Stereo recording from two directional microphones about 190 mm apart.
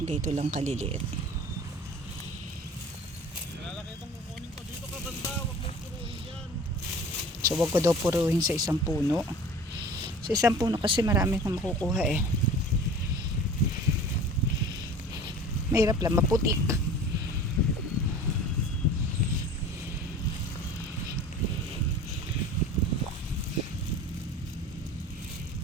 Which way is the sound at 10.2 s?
20° right (ahead or behind).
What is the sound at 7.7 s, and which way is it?
Speech, 15° right (ahead or behind).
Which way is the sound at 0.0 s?
35° right (ahead or behind).